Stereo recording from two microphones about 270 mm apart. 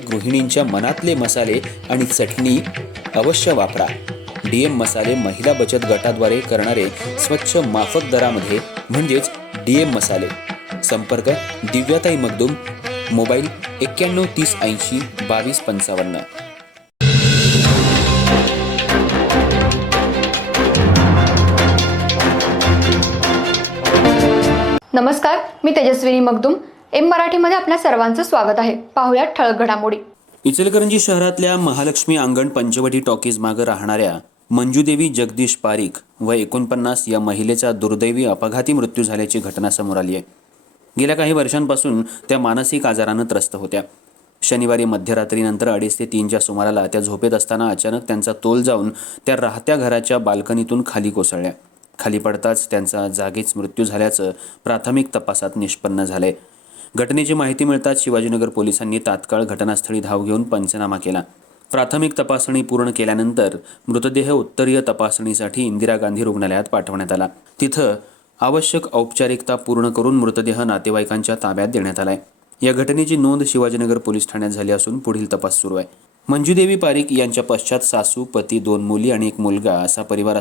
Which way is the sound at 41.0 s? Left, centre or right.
Centre.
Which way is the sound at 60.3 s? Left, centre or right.
Centre.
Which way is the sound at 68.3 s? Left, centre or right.
Left.